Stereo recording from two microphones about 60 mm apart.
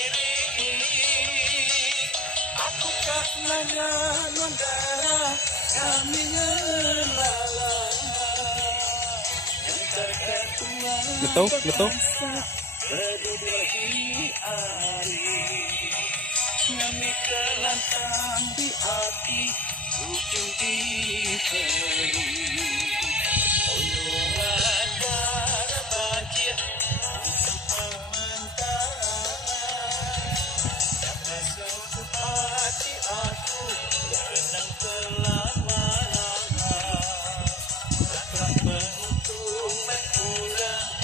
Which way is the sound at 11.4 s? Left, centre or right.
Left.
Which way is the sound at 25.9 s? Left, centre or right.
Centre.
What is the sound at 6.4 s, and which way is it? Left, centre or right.
Music, left.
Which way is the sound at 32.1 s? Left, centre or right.
Left.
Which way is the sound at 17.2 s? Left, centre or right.
Left.